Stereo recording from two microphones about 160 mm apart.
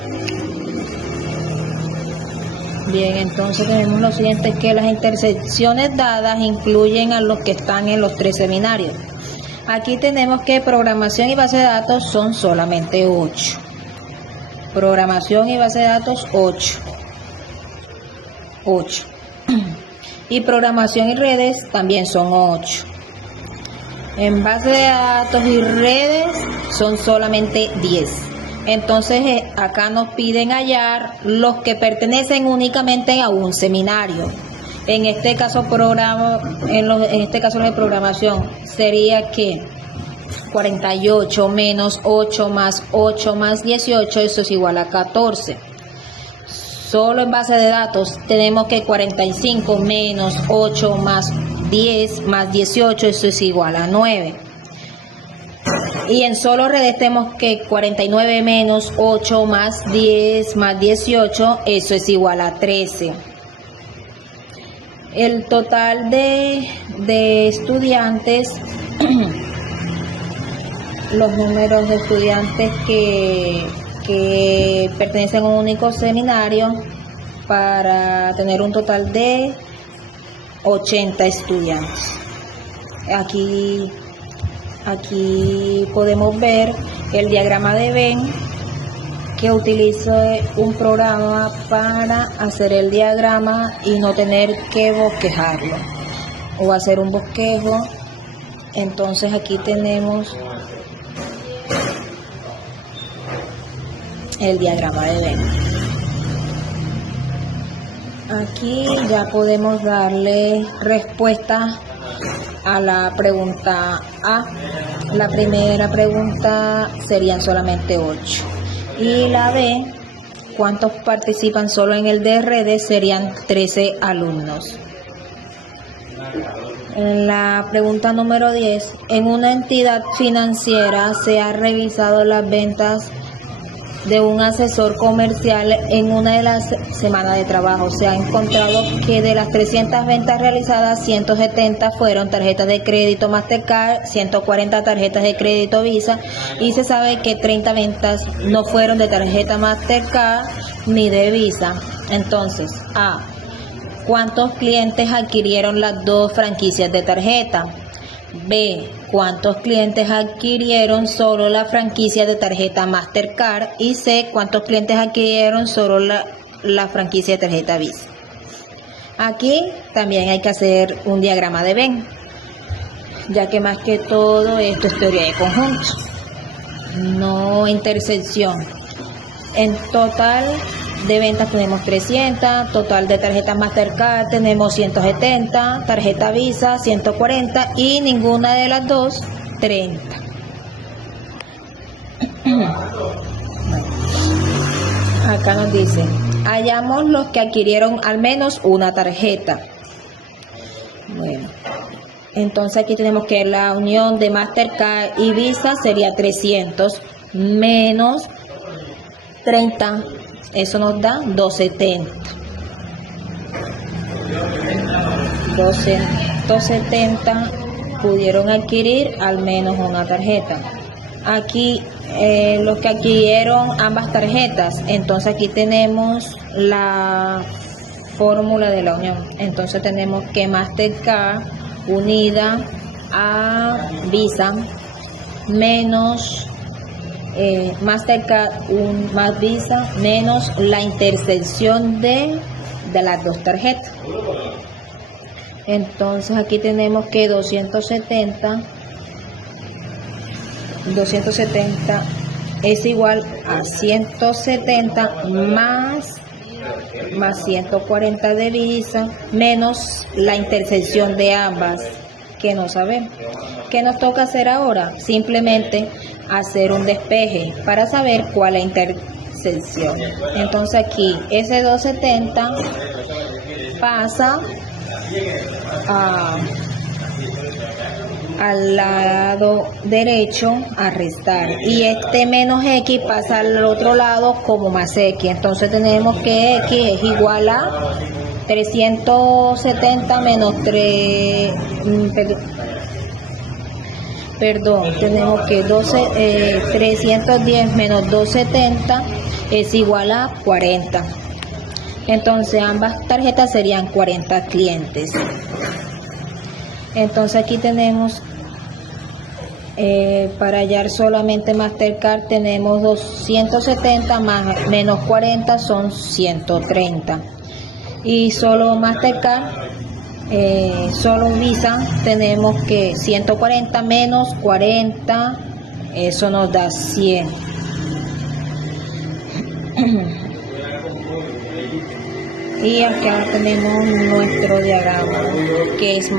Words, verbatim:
Bien, entonces tenemos los siguientes, que las intersecciones dadas incluyen a los que están en los tres seminarios. Aquí tenemos que programación y base de datos son solamente ocho. Programación y base de datos ocho. ocho. Y programación y redes también son ocho. En base de datos y redes son solamente diez. Entonces acá nos piden hallar los que pertenecen únicamente a un seminario. En este caso programa, en, los, en este caso de programación sería que cuarenta y ocho menos ocho más ocho más dieciocho, eso es igual a catorce. Solo en base de datos tenemos que cuarenta y cinco menos ocho más diez más dieciocho, eso es igual a nueve. Y en solo redes tenemos que cuarenta y nueve menos ocho más diez más dieciocho, eso es igual a trece. El total de, de estudiantes, los números de estudiantes que, que pertenecen a un único seminario, para tener un total de ochenta estudiantes. Aquí Aquí podemos ver el diagrama de Venn, que utilizo un programa para hacer el diagrama y no tener que bosquejarlo o hacer un bosquejo. Entonces aquí tenemos el diagrama de Venn. Aquí ya podemos darle respuesta a la pregunta A. La primera pregunta serían solamente ocho. Y la B, ¿cuántos participan solo en el de redes? Serían trece alumnos. En la pregunta número diez, en una entidad financiera se ha revisado las ventas de un asesor comercial en una de las semanas de trabajo. Se ha encontrado que de las trescientas ventas realizadas, ciento setenta fueron tarjetas de crédito Mastercard, ciento cuarenta tarjetas de crédito Visa, y se sabe que treinta ventas no fueron de tarjeta Mastercard ni de Visa. Entonces, A, ¿cuántos clientes adquirieron las dos franquicias de tarjeta? B, ¿cuántos clientes adquirieron solo la franquicia de tarjeta Mastercard? Y C, ¿cuántos clientes adquirieron solo la, la franquicia de tarjeta Visa? Aquí también hay que hacer un diagrama de Venn, ya que más que todo esto es teoría de conjuntos, no intersección. En total de ventas tenemos trescientas, total de tarjetas Mastercard tenemos ciento setenta, tarjeta Visa ciento cuarenta y ninguna de las dos treinta. Acá nos dice, hallamos los que adquirieron al menos una tarjeta. Bueno, entonces aquí tenemos que la unión de Mastercard y Visa sería trescientos menos treinta, eso nos da doscientos setenta. doscientos setenta pudieron adquirir al menos una tarjeta. Aquí eh, los que adquirieron ambas tarjetas, entonces aquí tenemos la fórmula de la unión. Entonces tenemos que Mastercard unida a Visa menos eh, Mastercard un, más Visa menos la intersección de, de las dos tarjetas. Entonces aquí tenemos que doscientos setenta es igual a ciento setenta más, más ciento cuarenta de Visa menos la intersección de ambas, que no sabemos. ¿Qué nos toca hacer ahora? Simplemente hacer un despeje para saber cuál es la intersección. Entonces aquí ese doscientos setenta pasa a al lado derecho a restar y este menos X pasa al otro lado como más X. Entonces tenemos que X es igual a trescientos setenta menos tres, perdón, tenemos que doce, eh, trescientos diez menos doscientos setenta es igual a cuarenta. Entonces ambas tarjetas serían cuarenta clientes. Entonces aquí tenemos, eh, para hallar solamente Mastercard tenemos doscientos setenta más menos cuarenta son ciento treinta. Y solo Mastercard, eh, solo Visa tenemos que ciento cuarenta menos cuarenta, eso nos da cien. Y acá tenemos nuestro diagrama, que es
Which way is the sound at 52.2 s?
50° right (ahead or behind).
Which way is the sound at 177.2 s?
40° right (ahead or behind).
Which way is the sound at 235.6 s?
50° right (ahead or behind).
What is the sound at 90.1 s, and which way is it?
Speech, 40° right (ahead or behind).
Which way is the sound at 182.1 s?
35° right (ahead or behind).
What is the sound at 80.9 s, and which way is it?
Speech, 40° right (ahead or behind).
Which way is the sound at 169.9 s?
40° right (ahead or behind).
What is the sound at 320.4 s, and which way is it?
Speech, 45° right (ahead or behind).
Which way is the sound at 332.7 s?
40° right (ahead or behind).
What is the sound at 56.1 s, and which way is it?
A woman's voice, 40° right (ahead or behind).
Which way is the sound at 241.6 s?
60° right (ahead or behind).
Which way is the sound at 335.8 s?
30° right (ahead or behind).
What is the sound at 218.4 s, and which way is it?
A woman's voice, 40° right (ahead or behind).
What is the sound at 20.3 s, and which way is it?
A woman's voice, 35° right (ahead or behind).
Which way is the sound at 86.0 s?
40° right (ahead or behind).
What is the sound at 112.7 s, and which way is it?
A woman's voice, 30° right (ahead or behind).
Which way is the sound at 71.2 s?
45° right (ahead or behind).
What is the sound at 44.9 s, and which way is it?
A woman's voice, 35° right (ahead or behind).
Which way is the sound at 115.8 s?
35° right (ahead or behind).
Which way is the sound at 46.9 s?
35° right (ahead or behind).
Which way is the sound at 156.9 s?
30° right (ahead or behind).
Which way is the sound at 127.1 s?
40° right (ahead or behind).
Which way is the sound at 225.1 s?
45° right (ahead or behind).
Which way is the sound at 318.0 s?
40° right (ahead or behind).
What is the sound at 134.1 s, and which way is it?
A woman's voice, 40° right (ahead or behind).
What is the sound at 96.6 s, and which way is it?
Speech, 40° right (ahead or behind).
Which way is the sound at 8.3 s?
45° right (ahead or behind).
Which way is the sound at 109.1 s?
35° right (ahead or behind).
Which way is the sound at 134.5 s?
35° right (ahead or behind).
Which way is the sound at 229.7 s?
50° right (ahead or behind).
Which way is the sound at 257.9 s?
45° right (ahead or behind).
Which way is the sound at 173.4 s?
40° right (ahead or behind).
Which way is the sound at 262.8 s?
45° right (ahead or behind).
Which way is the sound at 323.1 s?
50° right (ahead or behind).